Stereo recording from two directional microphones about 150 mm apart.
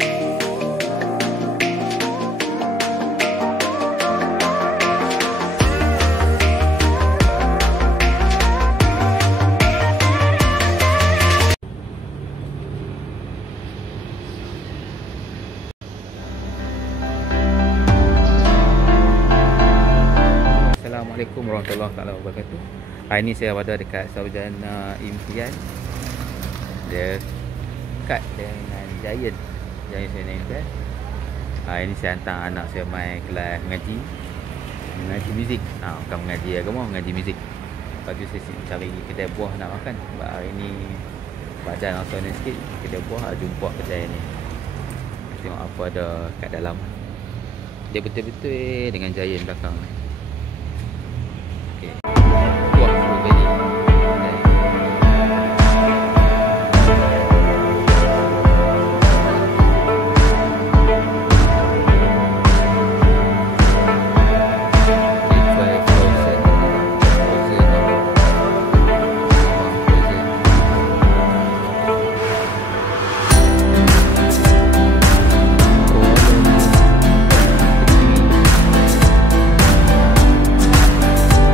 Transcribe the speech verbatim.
Assalamualaikum warahmatullahi wabarakatuh. Hari ni saya berada dekat Sarjana Impian, dekat dengan Giant Giant Sarjana Impian. Hari ni saya hantar anak saya main kelas mengaji Mengaji muzik, ha, bukan mengaji agama, mengaji muzik. Lepas tu saya cari kedai buah nak makan. Sebab hari ni badan rasa ni sikit, kedai buah jumpa kedai ni. Tengok apa ada kat dalam. Dia betul-betul dengan Giant belakang ni.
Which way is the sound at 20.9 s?
20° left (ahead or behind).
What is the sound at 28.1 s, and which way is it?
Speech, 5° left (ahead or behind).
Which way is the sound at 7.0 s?
Centre (ahead or behind).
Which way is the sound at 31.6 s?
5° left (ahead or behind).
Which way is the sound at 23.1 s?
10° left (ahead or behind).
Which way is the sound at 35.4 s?
10° left (ahead or behind).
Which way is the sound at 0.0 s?
Centre (ahead or behind).